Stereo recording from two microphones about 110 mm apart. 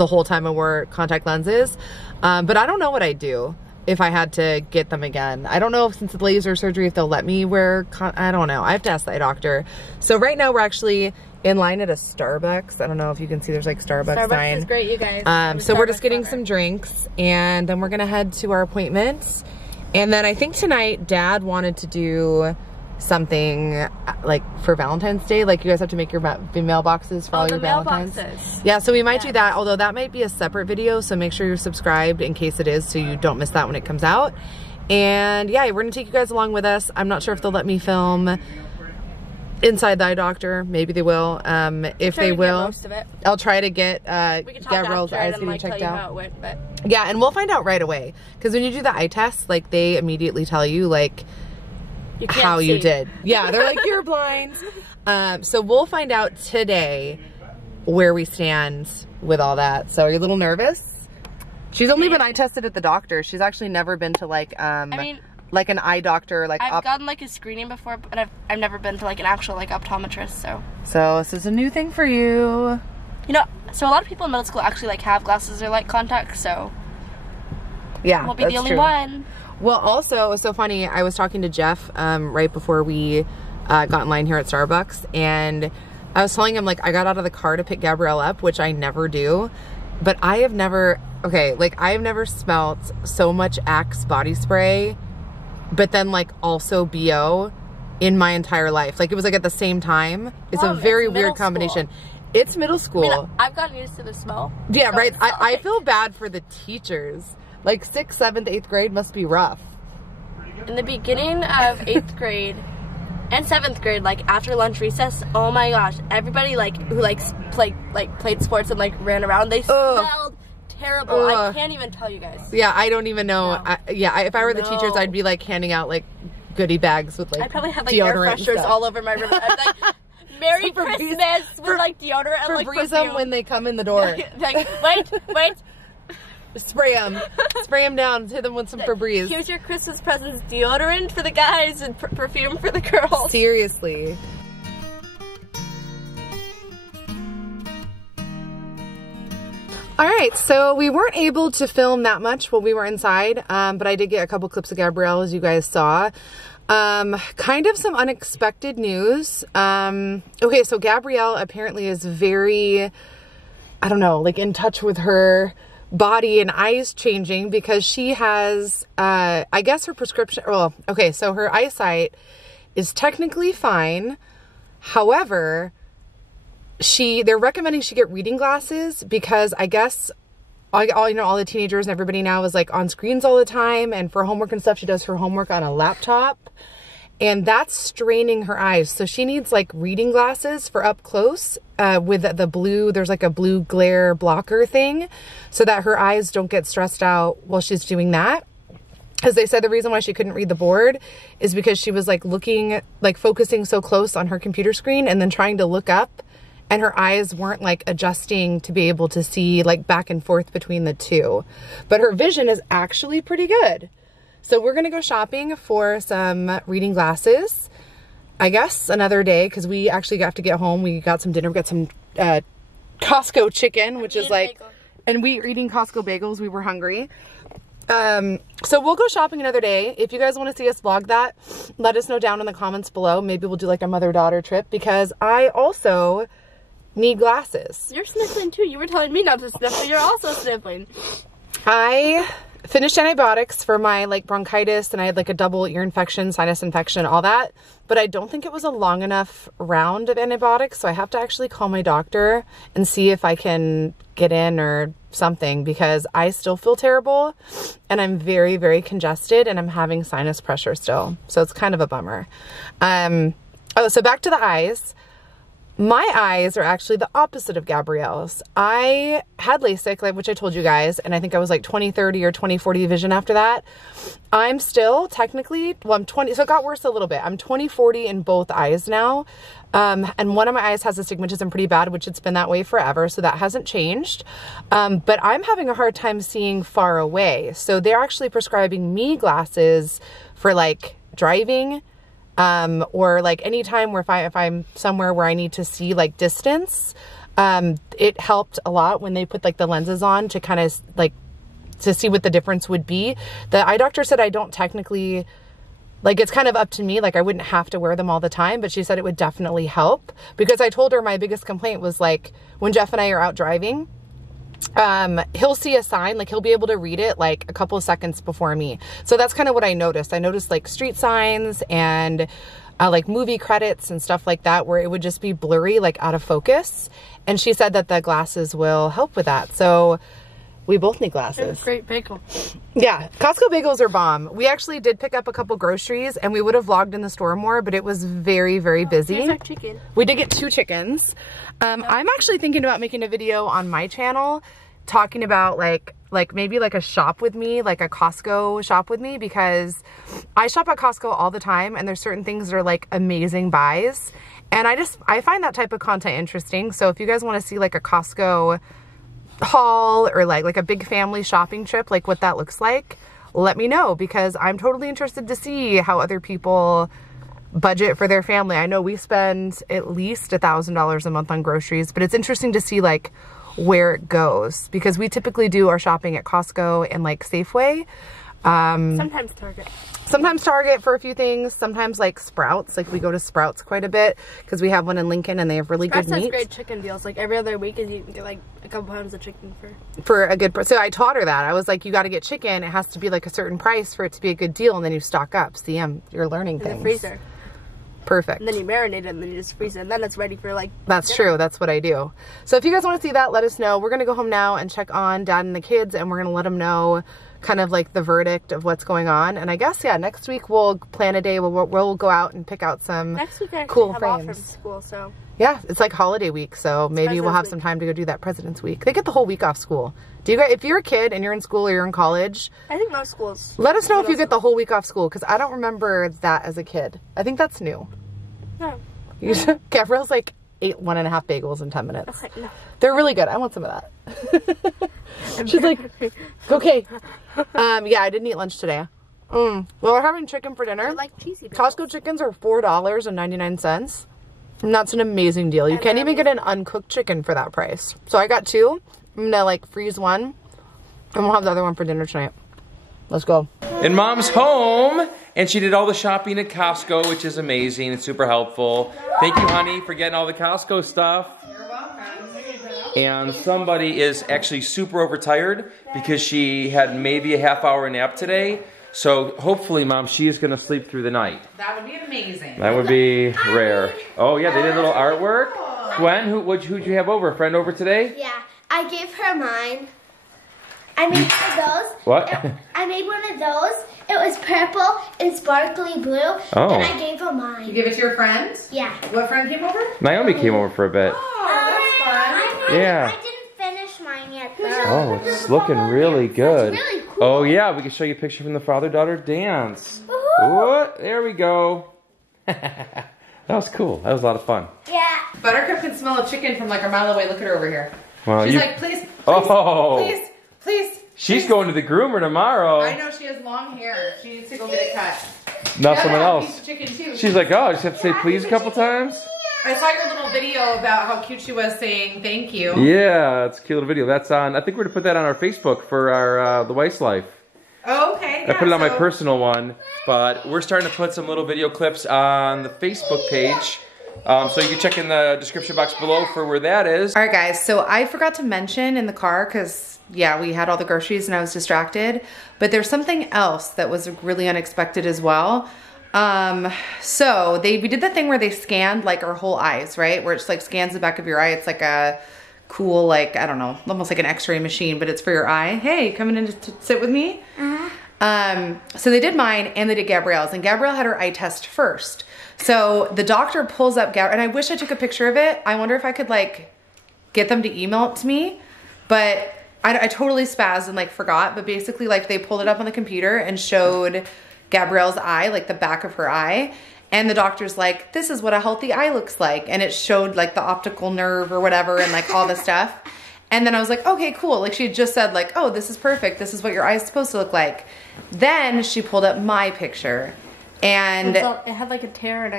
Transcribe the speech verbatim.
the whole time I wore contact lenses. Um, but I don't know what I'd do if I had to get them again. I don't know if since the laser surgery, if they'll let me wear, con I don't know. I have to ask the eye doctor. So right now we're actually in line at a Starbucks. I don't know if you can see there's like Starbucks, Starbucks sign. Is great, you guys. Um, so Starbucks we're just getting lover. some drinks and then we're gonna head to our appointments. And then I think tonight Dad wanted to do something like for Valentine's Day. Like you guys have to make your mailboxes for oh, all your Valentine's. Mailboxes. Yeah, so we might yeah. do that, although that might be a separate video. So make sure you're subscribed in case it is so you don't miss that when it comes out. And yeah, we're gonna take you guys along with us. I'm not sure if they'll let me film inside the eye doctor. Maybe they will. Um, if they will, most of it. I'll try to get uh, Gabrielle's eyes getting like checked out. Went, but. Yeah, and we'll find out right away. Because when you do the eye test, like they immediately tell you like you how see. you did. Yeah, they're like, you're blind. Um, so we'll find out today where we stand with all that. So are you a little nervous? She's only been eye tested at the doctor. She's actually never been to like, um, I mean, like an eye doctor. Like I've gotten like a screening before, but I've, I've never been to like an actual like optometrist. So. So this is a new thing for you. You know, so a lot of people in middle school actually like have glasses or like contacts. So. Yeah, won't be the only true. one. Well, also, it was so funny. I was talking to Jeff um, right before we uh, got in line here at Starbucks, and I was telling him, like, I got out of the car to pick Gabrielle up, which I never do, but I have never, okay, like, I have never smelt so much Axe body spray, but then, like, also B O in my entire life. Like, it was, like, at the same time. It's well, a very it's weird combination. School. It's middle school. I mean, I've gotten used to the smell. Yeah, right. I, I feel bad for the teachers. Like sixth, seventh, eighth grade must be rough. In the beginning of eighth grade and seventh grade, like after lunch recess, oh my gosh, everybody like who likes play like played sports and like ran around, they Ugh. smelled terrible. Ugh. I can't even tell you guys. Yeah, I don't even know. No. I, yeah, I, if I were the no. teachers, I'd be like handing out like goodie bags with like I probably have like air fresheners all over my room. I'd like, Merry so Christmas for, with like deodorant and like perfume. Them when they come in the door. Like wait, wait. Spray them. Spray them down. Hit them with some Febreze. Here's your Christmas presents. Deodorant for the guys and per perfume for the girls. Seriously. Alright, so we weren't able to film that much while we were inside, um, but I did get a couple clips of Gabrielle, as you guys saw. Um, kind of some unexpected news. Um, okay, so Gabrielle apparently is very... I don't know, like in touch with her body and eyes changing, because she has, uh, I guess her prescription, well, okay, so her eyesight is technically fine. However, she, they're recommending she get reading glasses because I guess all, all, you know, all the teenagers and everybody now is like on screens all the time, and for homework and stuff, she does her homework on a laptop, and that's straining her eyes. So she needs like reading glasses for up close uh, with the, the blue, there's like a blue glare blocker thing so that her eyes don't get stressed out while she's doing that. Because they said the reason why she couldn't read the board is because she was like looking, like focusing so close on her computer screen and then trying to look up, and her eyes weren't like adjusting to be able to see like back and forth between the two. But her vision is actually pretty good. So we're gonna go shopping for some reading glasses, I guess another day, because we actually have to get home. We got some dinner, we got some uh, Costco chicken, which is like, and we are eating Costco bagels, we were hungry. Um, so we'll go shopping another day. If you guys want to see us vlog that, let us know down in the comments below. Maybe we'll do like a mother-daughter trip, because I also need glasses. You're sniffling too. You were telling me not to sniff, but you're also sniffling. I finished antibiotics for my like bronchitis, and I had like a double ear infection, sinus infection, all that, but I don't think it was a long enough round of antibiotics, so I have to actually call my doctor and see if I can get in or something, because I still feel terrible and I'm very, very congested, and I'm having sinus pressure still, so it's kind of a bummer. Um, oh, so back to the eyes. My eyes are actually the opposite of Gabrielle's. I had LASIK, like which I told you guys, and I think I was like twenty thirty or twenty forty vision after that. I'm still technically, well, I'm twenty, so it got worse a little bit. I'm twenty forty in both eyes now. Um, and one of my eyes has astigmatism pretty bad, which it's been that way forever, so that hasn't changed. Um, but I'm having a hard time seeing far away. So they're actually prescribing me glasses for like driving, um, or like anytime where if, I, if I'm somewhere where I need to see like distance. Um, it helped a lot when they put like the lenses on to kind of like, to see what the difference would be. The eye doctor said I don't technically Like, it's kind of up to me. Like, I wouldn't have to wear them all the time, but she said it would definitely help, because I told her my biggest complaint was, like, when Jeff and I are out driving, um, he'll see a sign, like he'll be able to read it like a couple of seconds before me. So that's kind of what I noticed. I noticed like street signs and uh, like movie credits and stuff like that, where it would just be blurry, like out of focus. And she said that the glasses will help with that. So we both need glasses. It's a great bagel. Yeah, Costco bagels are bomb. We actually did pick up a couple groceries, and we would have vlogged in the store more, but it was very, very busy. There's our chicken. We did get two chickens. Um, yep. I'm actually thinking about making a video on my channel talking about like, like maybe like a shop with me, like a Costco shop with me, because I shop at Costco all the time, and there's certain things that are like amazing buys. And I just, I find that type of content interesting. So if you guys want to see like a Costco haul or like like a big family shopping trip, like what that looks like, let me know, because I'm totally interested to see how other people budget for their family. I know we spend at least a thousand dollars a month on groceries, but it's interesting to see like where it goes, because we typically do our shopping at Costco and like Safeway, um sometimes Target sometimes Target for a few things, sometimes like Sprouts. Like we go to Sprouts quite a bit because we have one in Lincoln and they have really Sprouts good meat. Sprouts has great chicken deals. Like every other weekend you can get like a couple pounds of chicken for for a good price. So I taught her that. I was like, you got to get chicken. It has to be like a certain price for it to be a good deal, and then you stock up. See, I'm you're learning things. In the freezer. Perfect. And then you marinate it and then you just freeze it, and then it's ready for like That's dinner. True. That's what I do. So if you guys want to see that, let us know. We're going to go home now and check on Dad and the kids, and we're going to let them know kind of like the verdict of what's going on. And I guess, yeah, next week we'll plan a day. We'll, we'll go out and pick out some next week I cool have frames. Off from school, so. Yeah, it's like holiday week, so maybe President's we'll have week. some time to go do that President's Week. They get the whole week off school. Do you guys, if you're a kid and you're in school or you're in college, I think most schools. Let us know if you get the whole week off school, because I don't remember that as a kid. I think that's new. No. You should, Gabrielle's like ate one and a half bagels in ten minutes. Okay, no. They're really good. I want some of that. She's like, okay. Um, yeah, I didn't eat lunch today. Mm. Well, we're having chicken for dinner. I like cheesy bagels. Costco chickens are four dollars and ninety-nine cents. And that's an amazing deal. You and can't even get an uncooked chicken for that price. So I got two. I'm going to like freeze one, and we'll have the other one for dinner tonight. Let's go. And Mom's home, and she did all the shopping at Costco, which is amazing. It's super helpful. Thank you, honey, for getting all the Costco stuff. You're welcome. And somebody is actually super overtired because she had maybe a half hour nap today. So hopefully, Mom, she is going to sleep through the night. That would be amazing. That would be rare. Oh, yeah, they did a little artwork. Gwen, who would who'd you have over? A friend over today? Yeah, I gave her mine. I made one of those. What? It, I made one of those. It was purple and sparkly blue. Oh. And I gave her mine. You gave it to your friend? Yeah. What friend came over? Naomi came over for a bit. Oh, that's fun. I, yeah. I didn't finish mine yet, though. Oh, it's looking really good. It's really cool. Oh, yeah. We can show you a picture from the father-daughter dance. What? There we go. That was cool. That was a lot of fun. Yeah. Buttercup can smell a chicken from like a mile away. Look at her over here. Well, She's you... like, please, please, oh. please. Please. She's please. going to the groomer tomorrow. I know, she has long hair. She needs to go get it cut. Not someone else. Chicken too. She's like, oh, I just have to say please a couple times? I saw your little video about how cute she was saying thank you. Yeah, it's a cute little video. That's on, I think we're going to put that on our Facebook for our uh, The Weiss Life. Oh, okay. Yeah, I put it on so. my personal one, but we're starting to put some little video clips on the Facebook page. Um, so you can check in the description box below for where that is. All right, guys, so I forgot to mention in the car because, yeah, we had all the groceries and I was distracted, but there's something else that was really unexpected as well. Um, so they we did the thing where they scanned like our whole eyes, right? Where it's like scans the back of your eye. It's like a cool, like, I don't know, almost like an x-ray machine, but it's for your eye. Hey, coming in to sit with me? Uh-huh. Um, so they did mine and they did Gabrielle's, and Gabrielle had her eye test first. So the doctor pulls up Gabrielle, and I wish I took a picture of it. I wonder if I could like get them to email it to me, but I, I totally spazzed and like forgot. But basically like they pulled it up on the computer and showed Gabrielle's eye, like the back of her eye. And the doctor's like, this is what a healthy eye looks like. And it showed like the optical nerve or whatever and like all the stuff. And then I was like, okay, cool. Like she had just said like, oh, this is perfect. This is what your eye is supposed to look like. Then she pulled up my picture. And it had like a tear in it.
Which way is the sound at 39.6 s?
Centre (ahead or behind).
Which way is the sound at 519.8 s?
15° left (ahead or behind).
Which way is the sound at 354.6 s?
15° right (ahead or behind).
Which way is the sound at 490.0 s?
5° right (ahead or behind).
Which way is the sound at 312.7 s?
Centre (ahead or behind).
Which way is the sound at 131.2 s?
15° left (ahead or behind).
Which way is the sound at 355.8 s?
10° left (ahead or behind).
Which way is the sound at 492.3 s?
15° left (ahead or behind).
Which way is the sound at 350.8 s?
15° left (ahead or behind).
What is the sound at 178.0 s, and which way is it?
Speech, 5° right (ahead or behind).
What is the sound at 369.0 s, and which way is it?
Speech, 15° left (ahead or behind).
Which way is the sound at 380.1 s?
15° right (ahead or behind).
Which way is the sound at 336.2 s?
10° left (ahead or behind).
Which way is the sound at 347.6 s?
15° left (ahead or behind).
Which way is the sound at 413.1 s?
20° left (ahead or behind).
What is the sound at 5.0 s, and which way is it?
Speech, 5° left (ahead or behind).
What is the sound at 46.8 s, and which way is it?
Speech, 15° right (ahead or behind).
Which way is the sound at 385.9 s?
15° left (ahead or behind).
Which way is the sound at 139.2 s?
15° left (ahead or behind).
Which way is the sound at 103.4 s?
15° left (ahead or behind).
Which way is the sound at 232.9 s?
10° right (ahead or behind).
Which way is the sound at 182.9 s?
10° left (ahead or behind).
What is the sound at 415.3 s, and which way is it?
Speech, 10° right (ahead or behind).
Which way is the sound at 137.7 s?
15° right (ahead or behind).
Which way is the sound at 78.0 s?
15° right (ahead or behind).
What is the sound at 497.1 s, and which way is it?
A woman's voice, 15° left (ahead or behind).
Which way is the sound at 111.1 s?
15° left (ahead or behind).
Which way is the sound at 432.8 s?
15° right (ahead or behind).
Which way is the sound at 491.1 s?
15° left (ahead or behind).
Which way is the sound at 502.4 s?
20° left (ahead or behind).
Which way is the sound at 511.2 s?
15° left (ahead or behind).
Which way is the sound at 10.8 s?
15° left (ahead or behind).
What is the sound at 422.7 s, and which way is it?
A woman's voice, 15° left (ahead or behind).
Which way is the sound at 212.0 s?
15° right (ahead or behind).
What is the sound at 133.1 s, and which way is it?
A woman's voice, 15° right (ahead or behind).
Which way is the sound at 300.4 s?
Centre (ahead or behind).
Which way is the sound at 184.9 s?
15° right (ahead or behind).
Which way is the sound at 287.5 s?
Centre (ahead or behind).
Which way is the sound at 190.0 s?
10° right (ahead or behind).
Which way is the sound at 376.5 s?
15° left (ahead or behind).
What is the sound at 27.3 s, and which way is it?
Speech, 20° left (ahead or behind).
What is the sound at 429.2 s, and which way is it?
Speech, 10° right (ahead or behind).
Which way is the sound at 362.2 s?
15° left (ahead or behind).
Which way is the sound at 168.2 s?
10° right (ahead or behind).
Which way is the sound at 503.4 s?
15° left (ahead or behind).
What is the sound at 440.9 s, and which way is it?
Speech, 15° left (ahead or behind).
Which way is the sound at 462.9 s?
25° right (ahead or behind).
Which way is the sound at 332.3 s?
10° right (ahead or behind).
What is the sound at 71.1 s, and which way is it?
A woman's voice, 15° right (ahead or behind).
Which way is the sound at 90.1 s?
5° left (ahead or behind).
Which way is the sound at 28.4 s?
10° right (ahead or behind).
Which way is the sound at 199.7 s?
10° left (ahead or behind).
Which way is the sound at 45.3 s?
20° left (ahead or behind).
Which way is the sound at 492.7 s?
15° left (ahead or behind).